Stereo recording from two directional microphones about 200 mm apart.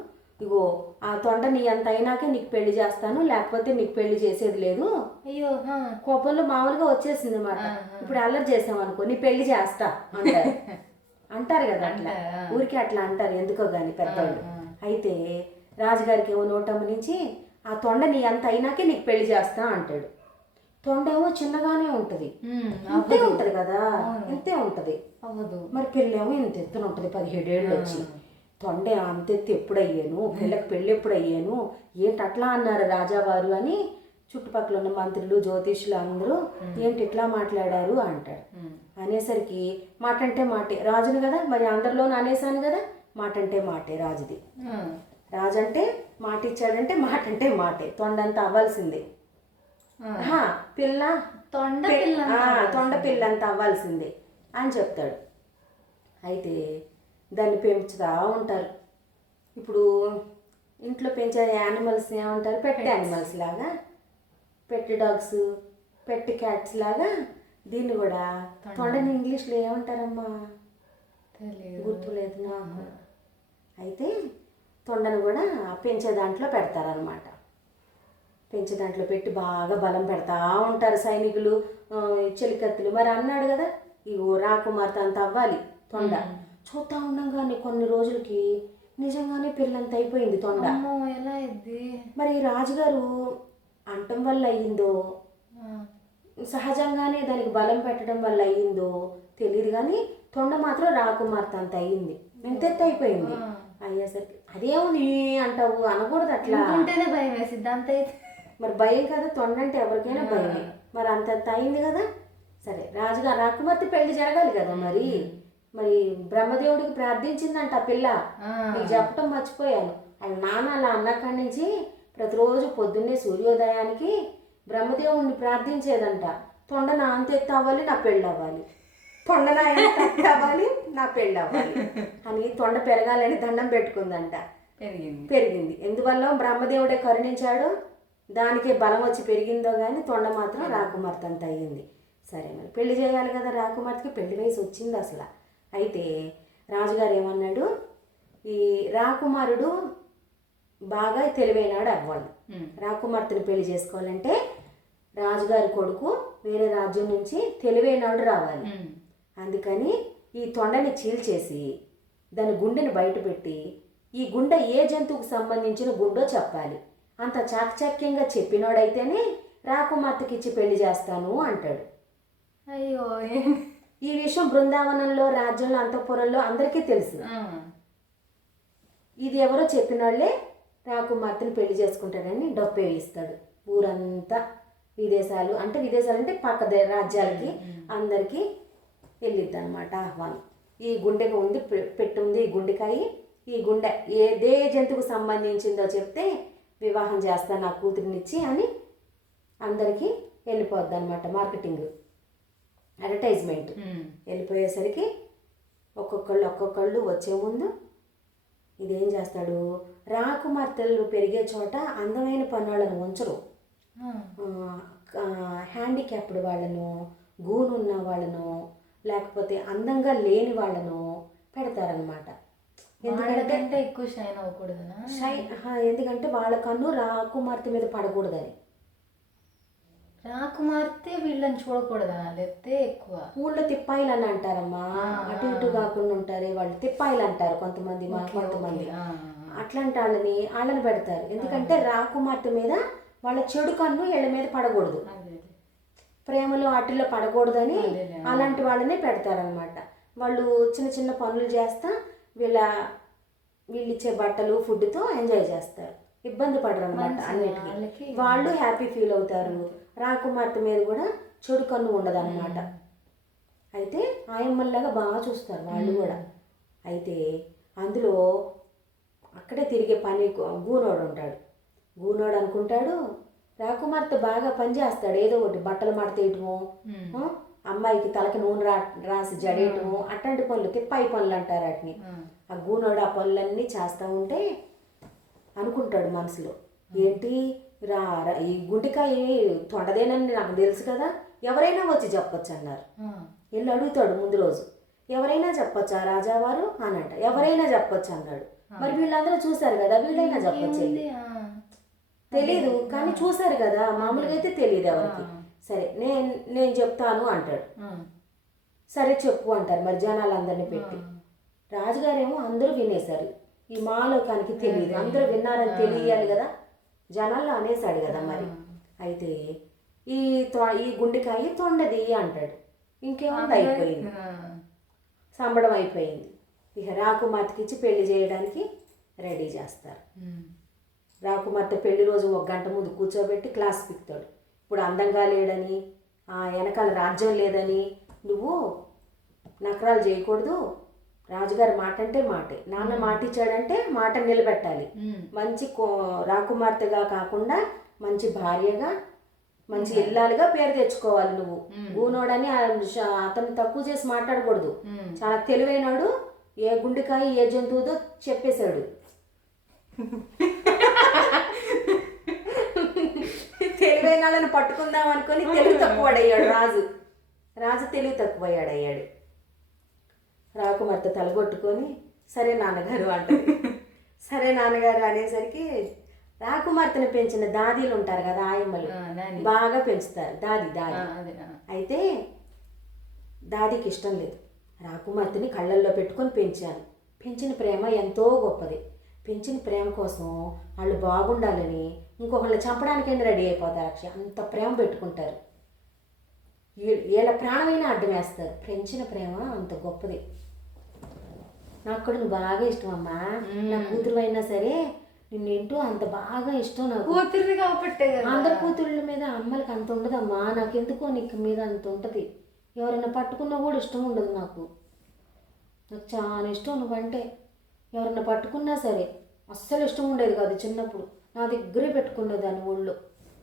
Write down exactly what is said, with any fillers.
ఇగో ఆ తొండ నీ అంత అయినాకే నీకు పెళ్లి చేస్తాను, లేకపోతే నీకు పెళ్లి చేసేది లేదు. అయ్యో కోపంలో మామూలుగా వచ్చేసింది అన్నమాట. ఇప్పుడు అల్లరి చేసామనుకో నీ పెళ్లి చేస్తా అంటారు అంటారు కదా, అట్లా ఊరికి అట్లా అంటారు ఎందుకో కానీ పెద్దవాళ్ళు. అయితే రాజుగారికి ఏమో నోటమ్మ నుంచి ఆ తొండ నీ అంత అయినాకే నీకు పెళ్లి చేస్తా అంటాడు. తొండ ఏమో చిన్నగానే ఉంటది, ఇంతే ఉంటది కదా, ఇంతే ఉంటది. మరి పెళ్ళేమో ఇంత ఎత్తున ఉంటది, పదిహేడేళ్ళు వచ్చి. తొండ అంతెత్తి ఎప్పుడయ్యాను, పిల్లకి పెళ్ళి ఎప్పుడు అయ్యాను, ఏంటి అట్లా అన్నారు రాజావారు అని చుట్టుపక్కల ఉన్న మంత్రులు జ్యోతిష్యులు అందరూ ఏంటి ఇట్లా మాట్లాడారు అంటాడు. అనేసరికి మాట అంటే మాటే, రాజును కదా మరి అందరిలోనూ అనేసాను కదా, మాట అంటే మాటే రాజుది. రాజు అంటే మాట ఇచ్చాడంటే మాట అంటే మాటే, తొండంతా అవ్వాల్సిందే. పిల్ల తొండ తొండ పిల్లంతా అవ్వాల్సిందే అని చెప్తాడు. అయితే దాన్ని పెంచుతూ ఉంటారు. ఇప్పుడు ఇంట్లో పెంచే యానిమల్స్ ఏమంటారు, పెట్ యానిమల్స్ లాగా, పెట్ డాగ్స్, పెట్ క్యాట్స్ లాగా దీన్ని కూడా తొండని ఇంగ్లీష్లో ఏమంటారమ్మా గుర్తులేదు నాకు. అయితే తొండను కూడా పెంచే దాంట్లో పెడతారనమాట. పెంచే దాంట్లో పెట్టి బాగా బలం పెడతా ఉంటారు సైనికులు, చెలికత్తులు. మరి అన్నాడు కదా ఇగో రాకుమార్తె అంత అవ్వాలి తొండ. చూస్తూ ఉండగానే కొన్ని రోజులకి నిజంగానే పిల్లంత అయిపోయింది తొండ. ఎలా అయింది మరి రాజుగారు అంటం వల్ల అయ్యిందో, సహజంగానే దానికి బలం పెట్టడం వల్ల అయ్యిందో తెలియదు కానీ తొండ మాత్రం రాకుమార్తె అంత అయ్యింది, ఎంతెత్త అయిపోయింది. అయ్యేసరికి అదేముంది అంటావు, అనకూడదు అట్లా, అంటేనే భయం వేసిద్ది. అంత మరి భయం కదా, తొండ అంటే ఎవరికైనా భయమే. మరి అంత అయింది కదా, సరే రాజుగారు రాకుమార్తె పెళ్లి జరగాలి కదా. మరి మరి బ్రహ్మదేవుడికి ప్రార్థించిందంట ఆ పిల్ల, నీకు చెప్పటం మర్చిపోయాను. ఆయన నాన్న అలా అన్నక్కడి నుంచి ప్రతిరోజు పొద్దున్నే సూర్యోదయానికి బ్రహ్మదేవుడిని ప్రార్థించేదంట, తొండ నా అంత ఎత్తు అవ్వాలి, నా పెళ్ళి అవ్వాలి, తొండ నా ఎంత అవ్వాలి, నా పెళ్ళి అవ్వాలి అని తొండ పెరగాలని దండం పెట్టుకుందంట. పెరిగింది పెరిగింది ఎందువల్ల బ్రహ్మదేవుడే కరుణించాడు, దానికే బలం వచ్చి పెరిగిందో కానీ తొండ మాత్రం రాకుమార్తె అంత అయ్యింది. సరే మరి పెళ్లి చేయాలి కదా, రాకుమార్తెకి పెళ్లి వయసు వచ్చింది అసలు. అయితే రాజుగారు ఏమన్నాడు, ఈ రాకుమారుడు బాగా తెలివైనాడు అవ్వాలి, రాకుమార్తెని పెళ్లి చేసుకోవాలంటే రాజుగారి కొడుకు వేరే రాజ్యం నుంచి తెలివైనాడు రావాలి. అందుకని ఈ తొండని చీల్చేసి దాని గుండెని బయట పెట్టి ఈ గుండె ఏ జంతువుకు సంబంధించిన గుండో చెప్పాలి, అంత చాకచక్యంగా చెప్పినోడైతేనే రాకుమార్తెకి ఇచ్చి పెళ్లి చేస్తాను అంటాడు. అయ్యో ఈ విషయం బృందావనంలో రాజ్యంలో అంతఃపురంలో అందరికీ తెలుసు. ఇది ఎవరో చెప్పిన వాళ్ళే రాకుమార్తెని పెళ్లి చేసుకుంటాడని డొప్పే వేయిస్తాడు. ఊరంతా విదేశాలు అంటే విదేశాలు అంటే పక్క రాజ్యాలకి అందరికీ వెళ్ళిద్ది అనమాట ఆహ్వానం. ఈ గుండెకి ఉంది పెట్టుంది ఈ గుండెకాయ, ఈ గుండె ఏదే జంతువుకు సంబంధించిందో చెప్తే వివాహం చేస్తాను నా కూతురినిచ్చి అని అందరికీ వెళ్ళిపోద్ది అనమాట. మార్కెటింగ్ అడ్వర్టైజ్మెంట్ వెళ్ళిపోయేసరికి ఒక్కొక్కళ్ళు ఒక్కొక్కళ్ళు వచ్చే ముందు ఇదేం చేస్తాడు, రాకుమార్తెలు పెరిగే చోట అందమైన పనులను ఉంచరు, హ్యాండిక్యాప్డ్ వాళ్ళను, గూనున్న వాళ్ళను, లేకపోతే అందంగా లేని వాళ్ళను పెడతారనమాట. ఎందుకంటే ఎక్కువ షైన్ అవ్వకూడదు, షై ఎందుకంటే వాళ్ళ కన్ను రాకుమార్తె మీద పడకూడదని. రాకుమార్తె వీళ్ళని చూడకూడదా? లేకపోతే ఎక్కువ ఊళ్ళో తిప్పాయిలు అని అంటారమ్మా, అటు ఇటు కాకుండా ఉంటారే వాళ్ళు తిప్పాయిలు అంటారు కొంతమంది, మా కొంతమంది అట్లాంటి వాళ్ళని వాళ్ళని పెడతారు. ఎందుకంటే రాకుమార్తె మీద వాళ్ళ చెడు కన్ను వీళ్ళ మీద పడకూడదు, ప్రేమలో వాటిల్లో పడకూడదని అలాంటి వాళ్ళనే పెడతారనమాట. వాళ్ళు చిన్న చిన్న పనులు చేస్తా వీళ్ళ వీళ్ళు ఇచ్చే బట్టలు ఫుడ్తో ఎంజాయ్ చేస్తారు, ఇబ్బంది పడరు అనమాట. అన్నిటికీ వాళ్ళు హ్యాపీ ఫీల్ అవుతారు. రాకుమార్తె మీద కూడా చెడు కన్ను ఉండదు అనమాట. అయితే ఆయమ్మల్లాగా బాగా చూస్తారు వాళ్ళు కూడా. అయితే అందులో అక్కడే తిరిగే పని గూనోడు ఉంటాడు. గూనోడు అనుకుంటాడు రాకుమార్తె బాగా పని చేస్తాడు, ఏదో ఒకటి బట్టలు మడతేయటము, అమ్మాయికి తలకి నూనె రా రాసి జడేయటము, అట్లాంటి పనులు తిప్పాయి పనులు అంటారు వాటిని. ఆ గూనోడు ఆ పనులన్నీ చేస్తూ ఉంటే అనుకుంటాడు మనసులో, ఏంటి రా ఈ గుండెకాయ తొండదేనని నాకు తెలుసు కదా, ఎవరైనా వచ్చి చెప్పొచ్చు అన్నారు. వెళ్ళి అడుగుతాడు ముందు రోజు, ఎవరైనా చెప్పొచ్చా రాజావారు అనంట. ఎవరైనా చెప్పొచ్చు అన్నాడు. మరి వీళ్ళందరూ చూశారు కదా, వీళ్ళైనా చెప్పొచ్చు. తెలీదు కానీ చూశారు కదా, మామూలుగా అయితే తెలియదు ఎవరికి. సరే నేను నేను చెప్తాను అంటాడు. సరే చెప్పు అంటారు మరి జనాలందరినీ పెట్టి. రాజుగారేమో అందరూ వినేశారు, ఈ మాలోకానికి తెలియదు, అందరూ విన్నారని తెలియాలి కదా, జనాల్లో అనేసాడు కదా మరి. అయితే ఈ ఈ గుండెకాయ తొండది అంటాడు. ఇంకేముంది, అయిపోయింది, సంబడం అయిపోయింది. ఇక రాకుమార్తెకి ఇచ్చి పెళ్లి చేయడానికి రెడీ చేస్తారు. రాకుమార్తె పెళ్లి రోజు ఒక గంట ముందు కూర్చోబెట్టి క్లాస్ పిక్తాడు. ఇప్పుడు అందంగా లేడని, వెనకాల రాజ్యం లేదని నువ్వు నకరాలు చేయకూడదు, రాజుగారి మాట అంటే మాటే, నాన్న మాట ఇచ్చాడంటే మాట నిలబెట్టాలి, మంచి రాకుమార్తెగా కాకుండా మంచి భార్యగా మంచి ఇల్లాలుగా పేరు తెచ్చుకోవాలి. నువ్వు గూనోడని అతన్ని తక్కువ చేసి మాట్లాడకూడదు, చాలా తెలివైనడు, ఏ గుండెకాయ ఏ జంతువుదో చెప్పేశాడు. తెలివైన వాళ్ళని పట్టుకుందాం అనుకొని తెలివి తక్కువడయ్యాడు రాజు. రాజు తెలివి తక్కువయ్యాడయ్యాడు. రాకుమార్తె తలగొట్టుకొని సరే నాన్నగారు అంటది. సరే నాన్నగారు అనేసరికి రాకుమార్తెను పెంచిన దాదీలు ఉంటారు కదా, ఆయమ్మలు బాగా పెంచుతారు. దాది దాది అయితే దాదికి ఇష్టం లేదు, రాకుమార్తెని కళ్ళల్లో పెట్టుకొని పెంచాను. పెంచిన ప్రేమ ఎంతో గొప్పది. పెంచిన ప్రేమ కోసం వాళ్ళు బాగుండాలని ఇంకొకళ్ళని చంపడానికైనా రెడీ అయిపోతారు. అక్షయ అంత ప్రేమ పెట్టుకుంటారు, వీళ్ళ ప్రాణమైనా అడ్డం వేస్తారు. పెంచిన ప్రేమ అంత గొప్పది. నాకు కూడా నువ్వు బాగా ఇష్టం అమ్మా, నా కూతురు అయినా సరే నిన్నేంటో అంత బాగా ఇష్టం నాకు. కూతురు కాబట్టి అందరి కూతుళ్ళ మీద అమ్మలకి అంత ఉండదమ్మా, నాకెందుకో నీకు మీద అంత ఉంటుంది. ఎవరైనా పట్టుకున్నా కూడా ఇష్టం ఉండదు నాకు. నాకు చాలా ఇష్టం నువ్వంటే. ఎవరన్నా పట్టుకున్నా సరే అస్సలు ఇష్టం ఉండేది కాదు. చిన్నప్పుడు నా దగ్గరే పెట్టుకునేదాన్ని ఊళ్ళో.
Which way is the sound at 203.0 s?
15° left (ahead or behind).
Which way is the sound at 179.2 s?
10° left (ahead or behind).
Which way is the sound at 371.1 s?
10° left (ahead or behind).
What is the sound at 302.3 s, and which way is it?
A woman's voice, 10° left (ahead or behind).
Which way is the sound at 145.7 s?
10° left (ahead or behind).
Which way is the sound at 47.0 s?
15° left (ahead or behind).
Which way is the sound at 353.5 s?
10° left (ahead or behind).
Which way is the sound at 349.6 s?
10° left (ahead or behind).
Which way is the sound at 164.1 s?
10° left (ahead or behind).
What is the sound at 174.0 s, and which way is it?
A woman's voice, 10° left (ahead or behind).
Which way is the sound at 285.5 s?
15° left (ahead or behind).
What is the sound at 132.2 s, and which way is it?
A woman's voice, 10° left (ahead or behind).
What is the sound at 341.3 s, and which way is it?
A woman's voice, 10° left (ahead or behind).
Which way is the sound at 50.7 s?
10° left (ahead or behind).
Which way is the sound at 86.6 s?
10° left (ahead or behind).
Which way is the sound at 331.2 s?
15° left (ahead or behind).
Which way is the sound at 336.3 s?
10° left (ahead or behind).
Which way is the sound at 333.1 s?
10° left (ahead or behind).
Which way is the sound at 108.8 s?
10° left (ahead or behind).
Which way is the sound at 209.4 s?
10° left (ahead or behind).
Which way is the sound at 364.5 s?
10° left (ahead or behind).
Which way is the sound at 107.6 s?
5° right (ahead or behind).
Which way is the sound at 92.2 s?
10° left (ahead or behind).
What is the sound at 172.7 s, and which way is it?
A woman's voice, 5° right (ahead or behind).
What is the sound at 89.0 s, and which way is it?
A woman's voice, 10° left (ahead or behind).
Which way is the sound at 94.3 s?
10° left (ahead or behind).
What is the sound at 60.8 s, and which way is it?
A woman's voice, 10° left (ahead or behind).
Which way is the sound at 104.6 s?
10° left (ahead or behind).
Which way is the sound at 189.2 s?
15° left (ahead or behind).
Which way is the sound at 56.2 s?
10° left (ahead or behind).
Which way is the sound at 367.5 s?
10° left (ahead or behind).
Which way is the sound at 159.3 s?
15° left (ahead or behind).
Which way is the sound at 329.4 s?
15° left (ahead or behind).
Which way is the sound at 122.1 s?
10° left (ahead or behind).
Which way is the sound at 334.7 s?
10° left (ahead or behind).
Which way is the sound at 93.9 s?
15° left (ahead or behind).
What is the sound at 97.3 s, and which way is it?
A woman's voice, 10° left (ahead or behind).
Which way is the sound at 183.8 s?
10° left (ahead or behind).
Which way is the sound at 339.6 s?
10° left (ahead or behind).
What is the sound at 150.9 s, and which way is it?
A woman's voice, 10° left (ahead or behind).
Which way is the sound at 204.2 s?
15° left (ahead or behind).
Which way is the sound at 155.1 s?
10° left (ahead or behind).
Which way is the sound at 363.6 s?
15° left (ahead or behind).